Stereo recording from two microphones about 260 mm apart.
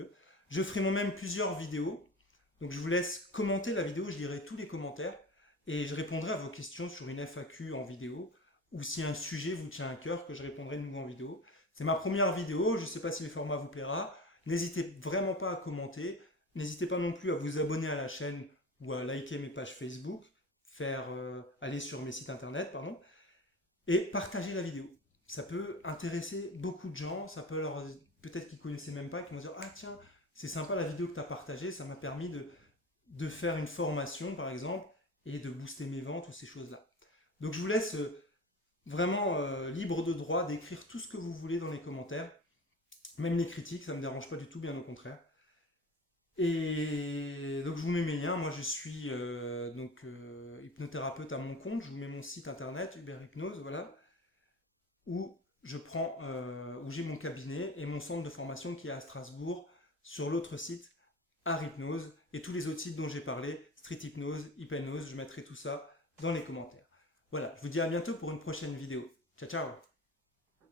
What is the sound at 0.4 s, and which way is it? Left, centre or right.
Speech, left.